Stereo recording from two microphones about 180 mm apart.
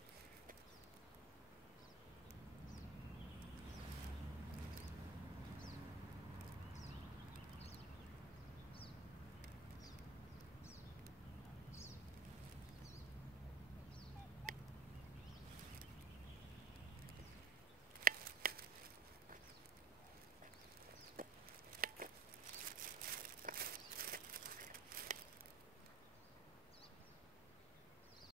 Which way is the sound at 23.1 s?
55° right (ahead or behind).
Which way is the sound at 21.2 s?
50° right (ahead or behind).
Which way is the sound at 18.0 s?
55° right (ahead or behind).